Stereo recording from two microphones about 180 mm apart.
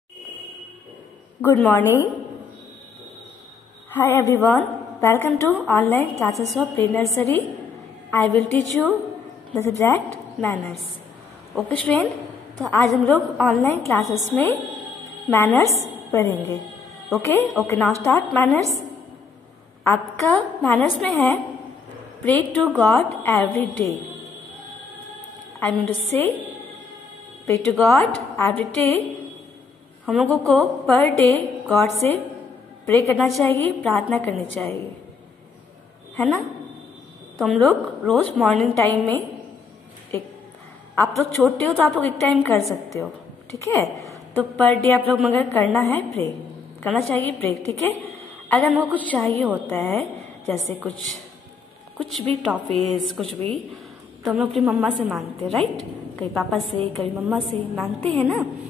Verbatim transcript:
Good morning. Hi everyone. Welcome to online classes of pre-nursery. I will teach you the subject manners. Okay student, तो आज हम लोग online classes में manners पढ़ेंगे. Okay okay now start. Manners आपका manners में है pray to God every day. I mean to से pray to God every day. हम लोगों को पर डे गॉड से प्रे करना चाहिए, प्रार्थना करनी चाहिए, है ना. तो हम लोग रोज मॉर्निंग टाइम में एक, आप लोग छोटे हो तो आप लोग एक टाइम कर सकते हो, ठीक है. तो पर डे आप लोग मगर करना है, प्रे करना चाहिए, प्रे, ठीक है. अगर हमको कुछ चाहिए होता है, जैसे कुछ कुछ भी टॉफीज कुछ भी, तो हम लोग अपनी मम्मा से मांगते हैं, राइट. कभी पापा से कभी मम्मा से मांगते हैं ना.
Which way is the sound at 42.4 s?
15° left (ahead or behind).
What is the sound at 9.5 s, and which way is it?
Speech, 15° left (ahead or behind).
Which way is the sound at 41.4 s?
10° right (ahead or behind).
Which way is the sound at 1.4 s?
10° left (ahead or behind).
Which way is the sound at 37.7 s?
Centre (ahead or behind).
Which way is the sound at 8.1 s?
15° left (ahead or behind).